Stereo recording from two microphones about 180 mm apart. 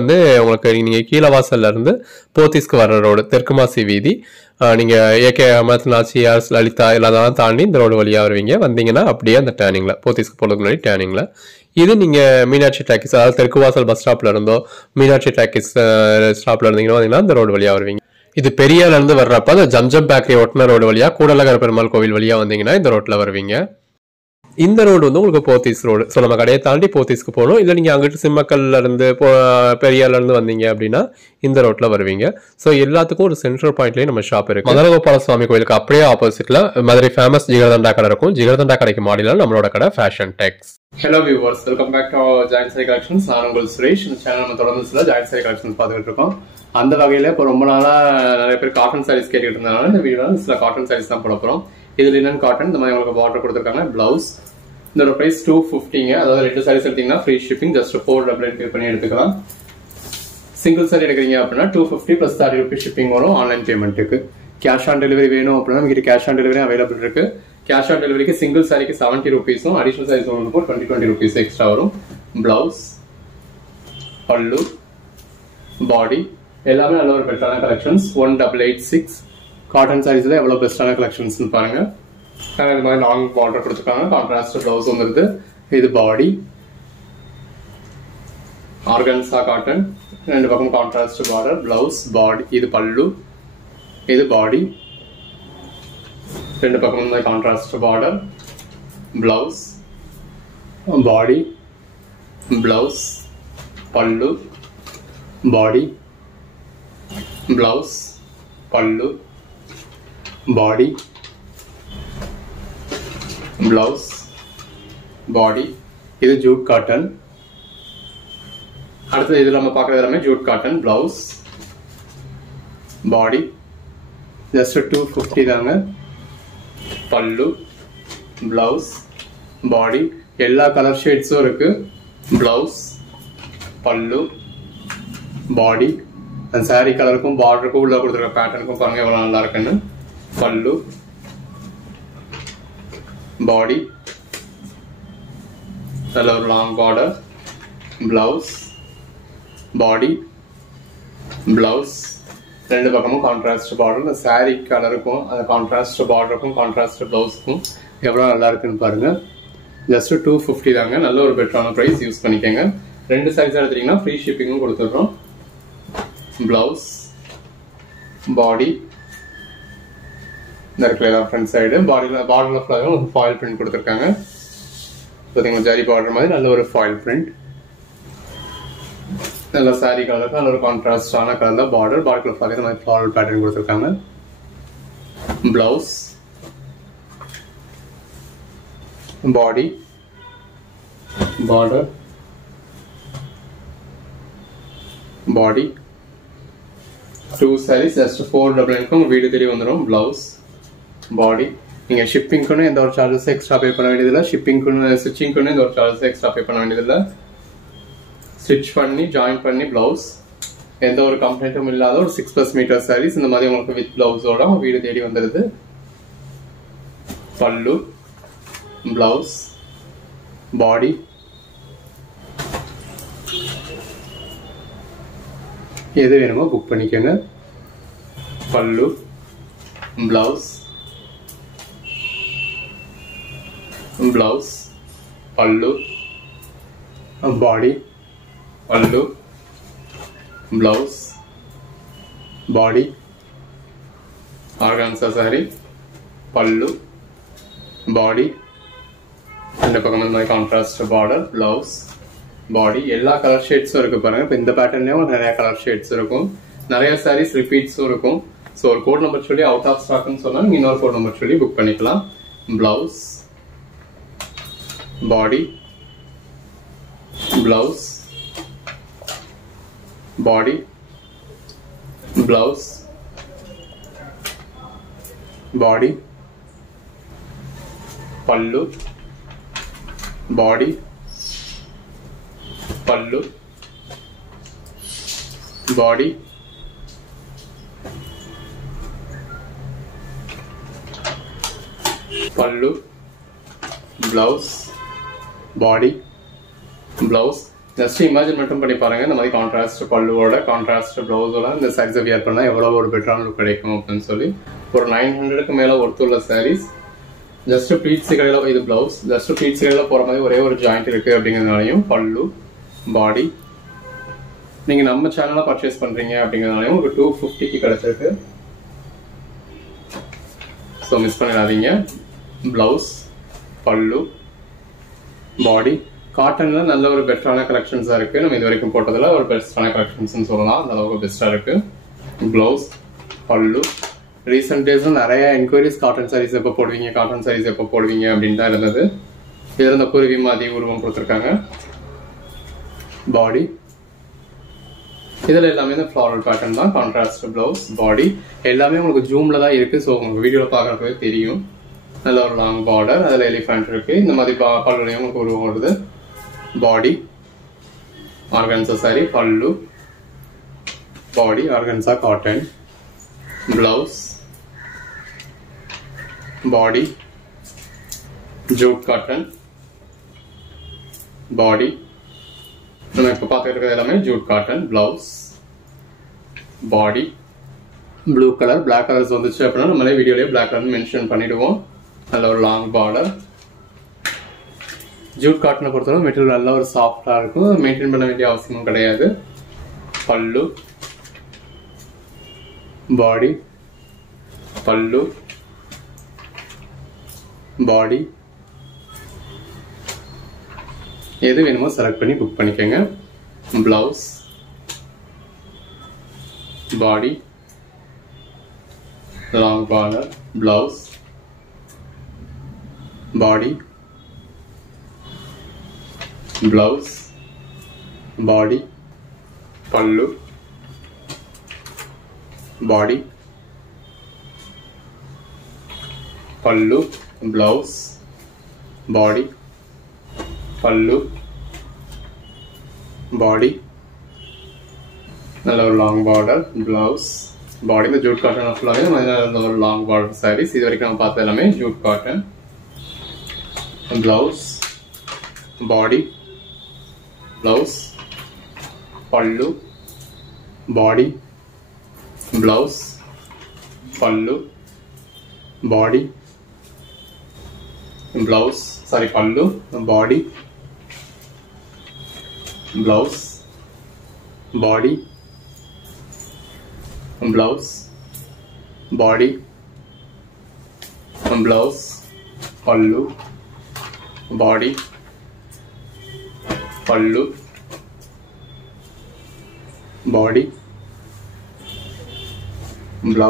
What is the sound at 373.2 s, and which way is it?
Speech, 65° right (ahead or behind).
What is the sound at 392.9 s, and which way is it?
Speech, 60° right (ahead or behind).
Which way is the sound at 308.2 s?
70° right (ahead or behind).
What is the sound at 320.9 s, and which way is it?
Speech, 70° right (ahead or behind).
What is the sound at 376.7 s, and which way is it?
Speech, 65° right (ahead or behind).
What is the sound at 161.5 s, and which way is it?
Speech, 65° right (ahead or behind).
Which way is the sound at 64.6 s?
55° right (ahead or behind).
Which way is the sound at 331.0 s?
65° right (ahead or behind).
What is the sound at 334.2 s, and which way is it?
Speech, 70° right (ahead or behind).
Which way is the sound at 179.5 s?
65° right (ahead or behind).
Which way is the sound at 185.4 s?
70° right (ahead or behind).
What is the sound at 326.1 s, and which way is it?
Speech, 60° right (ahead or behind).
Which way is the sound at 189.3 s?
60° right (ahead or behind).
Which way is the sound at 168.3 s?
60° right (ahead or behind).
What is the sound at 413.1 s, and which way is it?
Speech, 70° right (ahead or behind).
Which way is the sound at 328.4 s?
70° right (ahead or behind).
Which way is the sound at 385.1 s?
65° right (ahead or behind).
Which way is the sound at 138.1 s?
70° right (ahead or behind).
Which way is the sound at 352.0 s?
65° right (ahead or behind).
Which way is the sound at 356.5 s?
70° right (ahead or behind).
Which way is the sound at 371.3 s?
70° right (ahead or behind).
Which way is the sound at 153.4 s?
60° right (ahead or behind).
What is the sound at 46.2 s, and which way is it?
A man's voice, 50° right (ahead or behind).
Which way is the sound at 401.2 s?
65° right (ahead or behind).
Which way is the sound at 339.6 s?
65° right (ahead or behind).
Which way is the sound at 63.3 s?
70° right (ahead or behind).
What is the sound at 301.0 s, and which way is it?
Speech, 60° right (ahead or behind).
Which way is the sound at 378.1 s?
60° right (ahead or behind).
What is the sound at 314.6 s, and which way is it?
Speech, 65° right (ahead or behind).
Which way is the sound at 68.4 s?
75° right (ahead or behind).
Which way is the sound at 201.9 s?
70° right (ahead or behind).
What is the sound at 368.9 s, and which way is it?
Speech, 65° right (ahead or behind).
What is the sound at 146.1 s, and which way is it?
A man's voice, 70° right (ahead or behind).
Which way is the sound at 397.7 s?
70° right (ahead or behind).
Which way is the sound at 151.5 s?
65° right (ahead or behind).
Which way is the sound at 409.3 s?
70° right (ahead or behind).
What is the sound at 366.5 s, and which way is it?
Speech, 70° right (ahead or behind).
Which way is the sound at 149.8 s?
70° right (ahead or behind).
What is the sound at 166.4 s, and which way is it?
Speech, 70° right (ahead or behind).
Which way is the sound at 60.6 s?
70° right (ahead or behind).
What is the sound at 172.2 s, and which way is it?
Speech, 45° right (ahead or behind).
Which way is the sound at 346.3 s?
65° right (ahead or behind).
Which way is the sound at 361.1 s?
65° right (ahead or behind).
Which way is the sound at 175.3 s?
60° right (ahead or behind).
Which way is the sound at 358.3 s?
65° right (ahead or behind).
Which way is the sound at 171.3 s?
60° right (ahead or behind).